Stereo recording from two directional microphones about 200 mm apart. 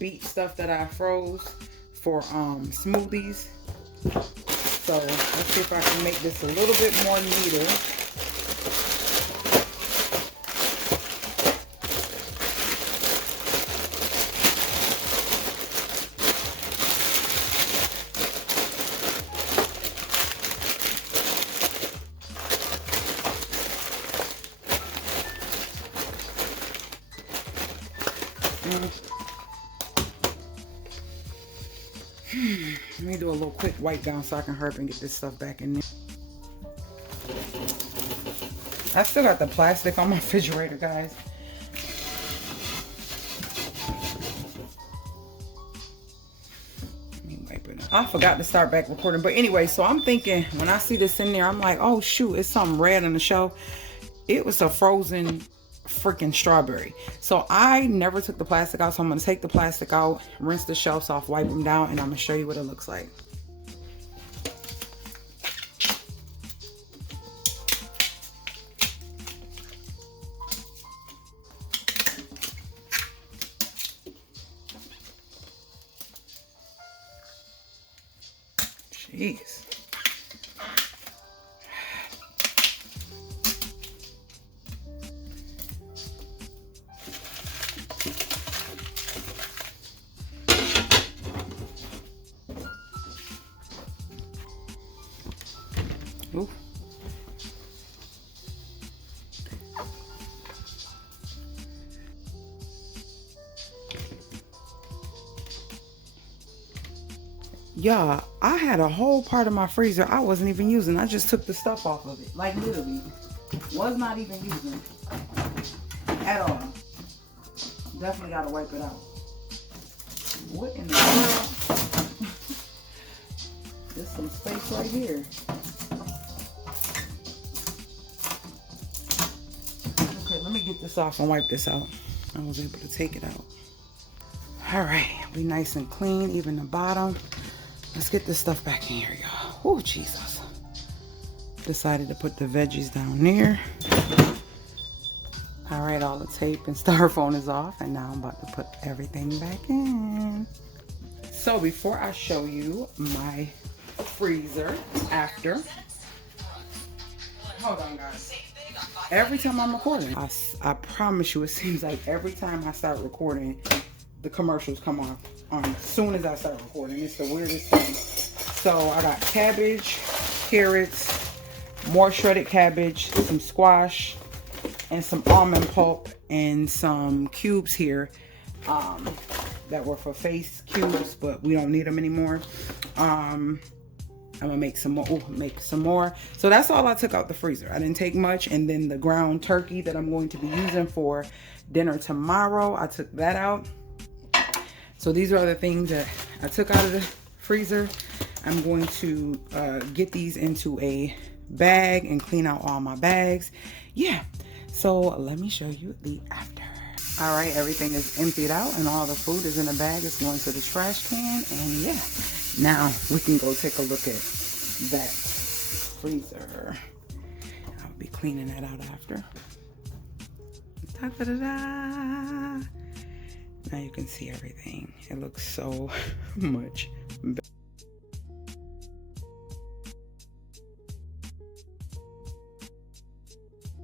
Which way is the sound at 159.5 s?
35° right (ahead or behind).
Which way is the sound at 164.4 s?
50° right (ahead or behind).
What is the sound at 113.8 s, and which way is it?
Speech, 5° right (ahead or behind).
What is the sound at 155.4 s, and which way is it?
Speech, 55° right (ahead or behind).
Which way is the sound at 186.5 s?
45° right (ahead or behind).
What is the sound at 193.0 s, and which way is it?
Speech, centre (ahead or behind).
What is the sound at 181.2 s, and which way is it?
Speech, 50° right (ahead or behind).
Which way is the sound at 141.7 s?
30° right (ahead or behind).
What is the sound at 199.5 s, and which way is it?
Speech, 55° right (ahead or behind).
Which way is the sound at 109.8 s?
50° right (ahead or behind).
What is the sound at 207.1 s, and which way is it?
Speech, 10° right (ahead or behind).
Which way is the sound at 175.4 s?
50° right (ahead or behind).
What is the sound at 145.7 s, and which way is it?
Speech, 20° right (ahead or behind).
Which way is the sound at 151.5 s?
55° right (ahead or behind).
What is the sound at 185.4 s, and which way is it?
Speech, 25° right (ahead or behind).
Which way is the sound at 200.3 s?
35° right (ahead or behind).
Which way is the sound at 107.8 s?
45° right (ahead or behind).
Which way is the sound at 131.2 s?
55° right (ahead or behind).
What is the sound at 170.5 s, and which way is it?
Speech, 50° right (ahead or behind).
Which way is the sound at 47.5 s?
35° right (ahead or behind).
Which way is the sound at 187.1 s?
45° right (ahead or behind).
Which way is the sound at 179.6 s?
35° right (ahead or behind).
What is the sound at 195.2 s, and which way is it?
Speech, 45° right (ahead or behind).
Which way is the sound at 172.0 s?
35° right (ahead or behind).